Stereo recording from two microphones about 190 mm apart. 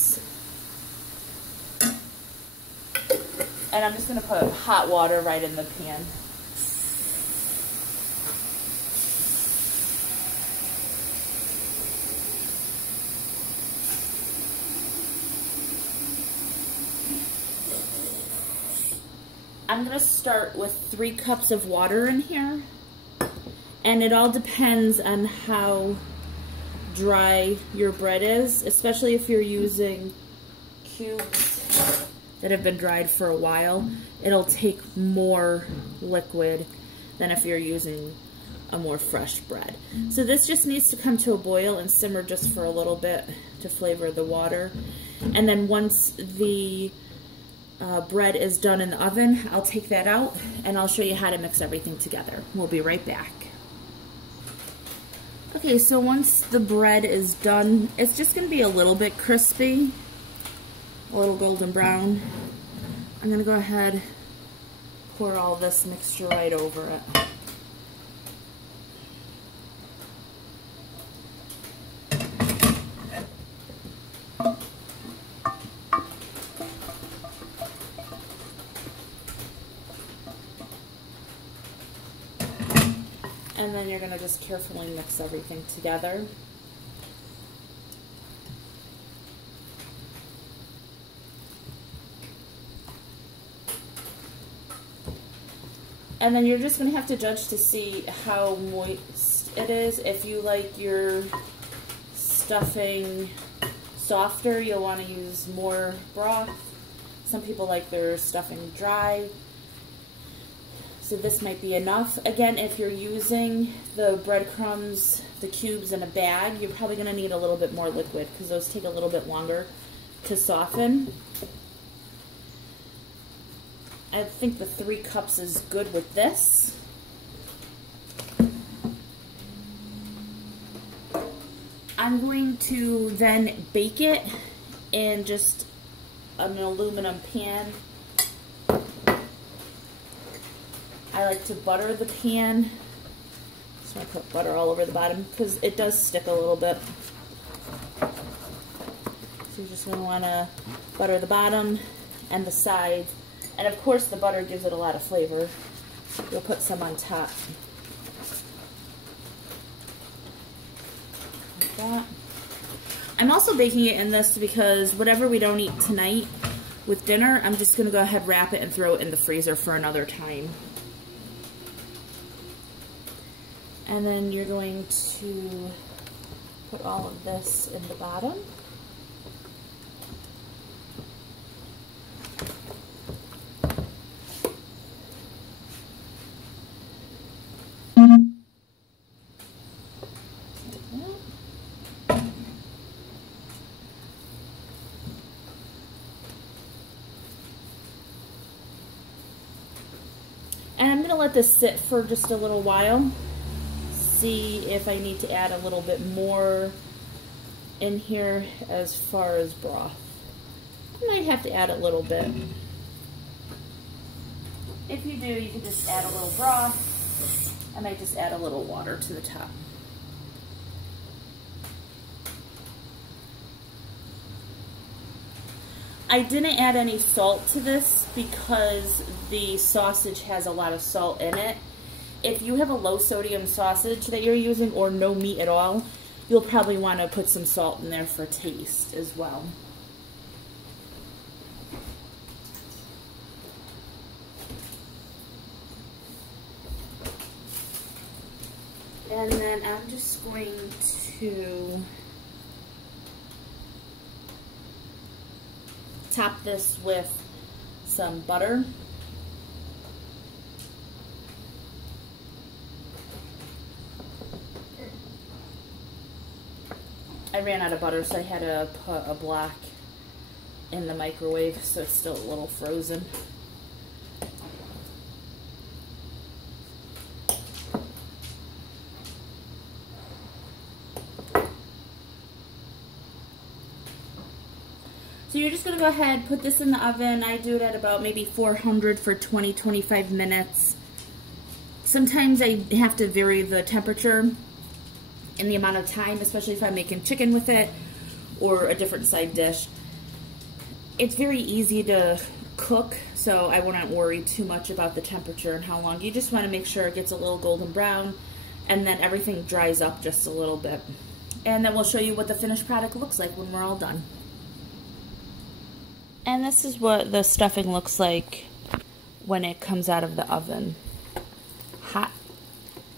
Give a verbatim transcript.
And I'm just going to put hot water right in the pan. I'm going to start with three cups of water in here. And it all depends on how dry your bread is, especially if you're using cubes that have been dried for a while. It'll take more liquid than if you're using a more fresh bread. So this just needs to come to a boil and simmer just for a little bit to flavor the water. And then once the Uh, bread is done in the oven, I'll take that out and I'll show you how to mix everything together. We'll be right back. Okay, so once the bread is done, it's just going to be a little bit crispy, a little golden brown. I'm going to go ahead, pour all this mixture right over it. And then you're going to just carefully mix everything together. And then you're just going to have to judge to see how moist it is. If you like your stuffing softer, you'll want to use more broth. Some people like their stuffing dry. So this might be enough. Again, if you're using the breadcrumbs, the cubes in a bag, you're probably going to need a little bit more liquid because those take a little bit longer to soften. I think the three cups is good with this. I'm going to then bake it in just an aluminum pan. I like to butter the pan. Just want to put butter all over the bottom because it does stick a little bit. So you're just going to want to butter the bottom and the sides. And of course the butter gives it a lot of flavor. You'll put some on top. Like that. I'm also baking it in this because whatever we don't eat tonight with dinner, I'm just going to go ahead, wrap it, and throw it in the freezer for another time. And then you're going to put all of this in the bottom. And I'm going to let this sit for just a little while, see if I need to add a little bit more in here as far as broth. I might have to add a little bit. If you do, you can just add a little broth. I might just add a little water to the top. I didn't add any salt to this because the sausage has a lot of salt in it. If you have a low sodium sausage that you're using or no meat at all, you'll probably want to put some salt in there for taste as well. And then I'm just going to top this with some butter. I ran out of butter, so I had to put a block in the microwave, so it's still a little frozen. So you're just going to go ahead, put this in the oven. I do it at about maybe four hundred for twenty to twenty-five minutes. Sometimes I have to vary the temperature and the amount of time, especially if I'm making chicken with it or a different side dish. It's very easy to cook, so I wouldn't worry too much about the temperature and how long. You just want to make sure it gets a little golden brown and then everything dries up just a little bit. And then we'll show you what the finished product looks like when we're all done. And this is what the stuffing looks like when it comes out of the oven. Hot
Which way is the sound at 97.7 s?
25° right (ahead or behind).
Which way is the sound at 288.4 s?
50° right (ahead or behind).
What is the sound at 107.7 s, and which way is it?
Speech, 30° right (ahead or behind).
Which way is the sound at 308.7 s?
45° right (ahead or behind).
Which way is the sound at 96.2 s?
25° right (ahead or behind).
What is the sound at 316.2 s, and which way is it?
A woman's voice, 5° right (ahead or behind).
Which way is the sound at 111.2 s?
25° right (ahead or behind).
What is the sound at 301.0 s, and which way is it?
A woman's voice, 50° right (ahead or behind).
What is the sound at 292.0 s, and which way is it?
Speech, 60° right (ahead or behind).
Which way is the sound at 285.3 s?
25° right (ahead or behind).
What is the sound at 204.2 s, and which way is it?
Speech, 30° right (ahead or behind).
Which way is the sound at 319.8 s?
15° right (ahead or behind).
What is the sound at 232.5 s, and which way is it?
A woman's voice, 35° right (ahead or behind).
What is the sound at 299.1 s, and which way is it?
A woman's voice, 45° right (ahead or behind).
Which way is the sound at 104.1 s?
30° right (ahead or behind).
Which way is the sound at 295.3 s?
45° right (ahead or behind).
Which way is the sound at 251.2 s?
45° right (ahead or behind).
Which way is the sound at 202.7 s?
30° right (ahead or behind).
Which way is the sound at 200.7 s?
30° right (ahead or behind).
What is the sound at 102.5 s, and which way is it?
Speech, 25° right (ahead or behind).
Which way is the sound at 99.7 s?
25° right (ahead or behind).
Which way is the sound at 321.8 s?
10° right (ahead or behind).